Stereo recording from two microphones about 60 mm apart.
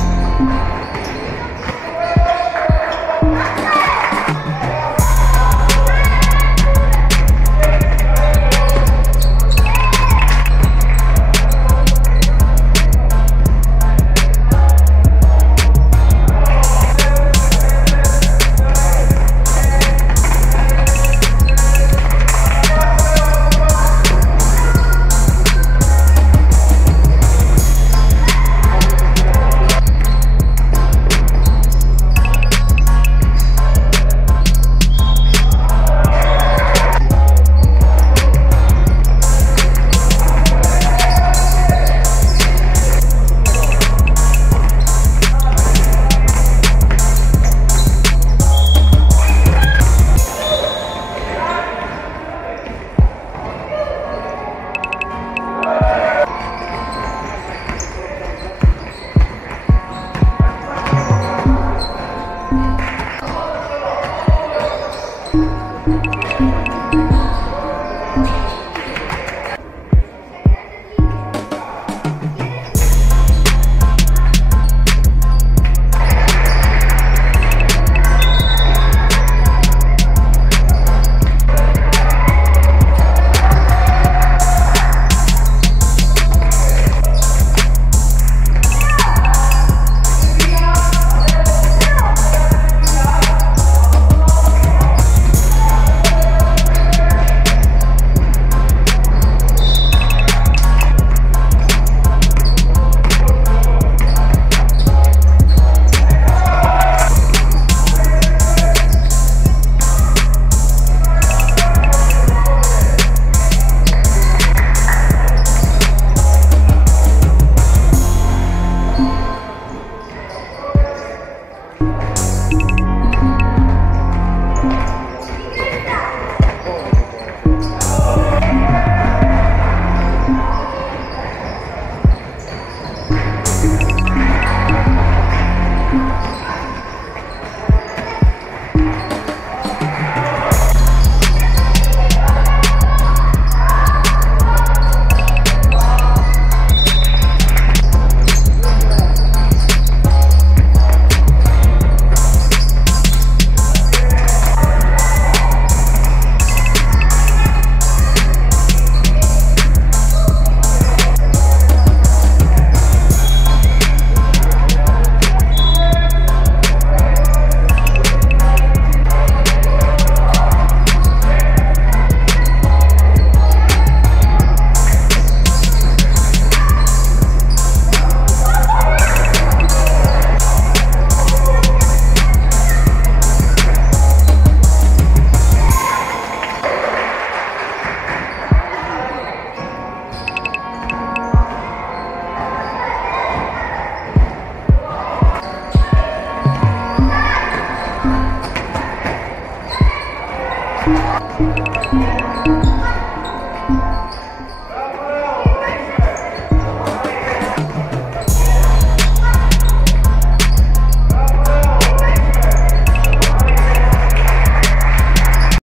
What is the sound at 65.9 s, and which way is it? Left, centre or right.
Music, centre.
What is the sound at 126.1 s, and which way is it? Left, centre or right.
Music, left.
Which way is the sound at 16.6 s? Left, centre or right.
Centre.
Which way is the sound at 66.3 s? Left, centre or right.
Centre.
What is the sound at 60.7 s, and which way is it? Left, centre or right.
Music, left.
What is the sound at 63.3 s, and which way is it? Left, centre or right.
Basketball bounce, left.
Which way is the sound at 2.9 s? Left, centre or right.
Left.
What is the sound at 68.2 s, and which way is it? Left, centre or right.
Music, left.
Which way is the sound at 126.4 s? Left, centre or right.
Left.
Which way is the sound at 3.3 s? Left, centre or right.
Left.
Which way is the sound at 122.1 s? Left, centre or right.
Centre.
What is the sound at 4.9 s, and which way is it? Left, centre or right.
Music, centre.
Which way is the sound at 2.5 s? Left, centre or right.
Centre.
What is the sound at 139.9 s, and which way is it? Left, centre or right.
Music, centre.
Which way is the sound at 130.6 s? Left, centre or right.
Centre.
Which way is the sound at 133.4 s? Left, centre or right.
Centre.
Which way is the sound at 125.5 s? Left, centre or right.
Left.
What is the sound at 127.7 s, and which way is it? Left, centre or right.
Music, centre.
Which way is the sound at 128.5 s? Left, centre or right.
Left.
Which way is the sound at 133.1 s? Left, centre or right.
Centre.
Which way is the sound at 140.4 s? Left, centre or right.
Centre.